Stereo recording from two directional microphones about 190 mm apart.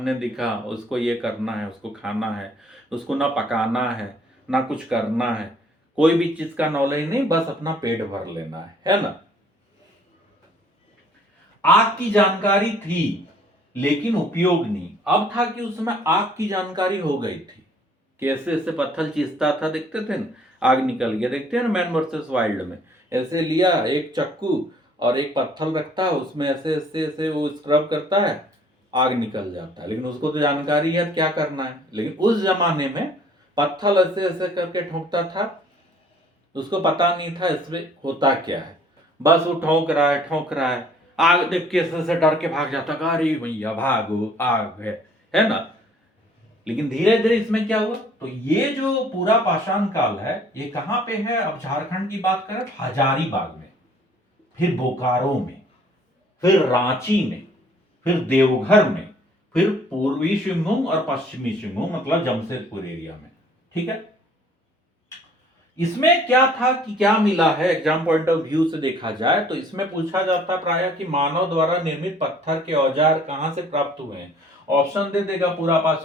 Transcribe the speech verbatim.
ने दिखा उसको ये करना है, उसको खाना है, उसको ना पकाना है ना कुछ करना है, कोई भी चीज का नॉलेज नहीं, बस अपना पेट भर लेना है, है ना। आग की जानकारी थी लेकिन उपयोग नहीं। अब था कि उसमें आग की जानकारी हो गई थी, कैसे ऐसे पत्थर चीसता था, देखते थे ना, आग निकल गया, देखते हैं ना मैन वर्सेस वाइल्ड में, ऐसे लिया एक चक्कू और एक पत्थर रखता है, उसमें ऐसे ऐसे ऐसे वो स्क्रब करता है, आग निकल जाता है। लेकिन उसको तो जानकारी है क्या करना है। लेकिन उस जमाने में पत्थर ऐसे ऐसे करके ठोकता था, उसको पता नहीं था इसमें होता क्या है, बस वो ठोक रहा है ठोक रहा है, आग देख के से डर के भाग जाता, अरे भैया भागो आग है, है ना। लेकिन धीरे धीरे इसमें क्या हुआ, तो ये जो पूरा पाषाण काल है ये कहां पे है, अब झारखंड की बात करें हजारीबाग में, फिर बोकारो में, फिर रांची में, फिर देवघर में, फिर पूर्वी सिंहभूम और पश्चिमी सिंहभूम मतलब जमशेदपुर एरिया में, ठीक है। इसमें क्या था कि क्या मिला है, एग्जाम पॉइंट ऑफ व्यू से देखा जाए तो इसमें पूछा जाता प्राय कि मानव द्वारा निर्मित पत्थर के औजार कहां से प्राप्त हुए हैं। ऑप्शन दे देगा पूरा पास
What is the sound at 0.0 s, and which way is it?
Speech, centre (ahead or behind).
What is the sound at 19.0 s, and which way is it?
Speech, 5° right (ahead or behind).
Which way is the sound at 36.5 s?
25° right (ahead or behind).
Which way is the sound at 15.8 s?
20° right (ahead or behind).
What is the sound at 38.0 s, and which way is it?
Speech, 25° right (ahead or behind).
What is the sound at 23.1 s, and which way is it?
Speech, 20° right (ahead or behind).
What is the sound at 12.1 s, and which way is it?
Speech, 10° left (ahead or behind).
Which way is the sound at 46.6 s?
Centre (ahead or behind).